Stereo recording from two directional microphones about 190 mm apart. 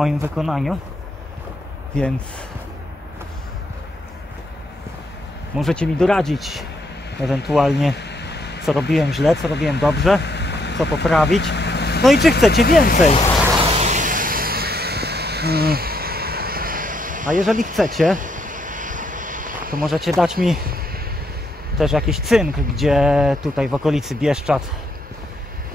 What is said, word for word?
w moim wykonaniu, więc możecie mi doradzić ewentualnie, co robiłem źle, co robiłem dobrze, co poprawić. No i czy chcecie więcej? Hmm. A jeżeli chcecie, to możecie dać mi też jakiś cynk, gdzie tutaj w okolicy Bieszczad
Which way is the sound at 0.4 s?
Centre (ahead or behind).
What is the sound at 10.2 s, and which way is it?
Vehicle, 65° left (ahead or behind).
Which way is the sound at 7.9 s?
60° left (ahead or behind).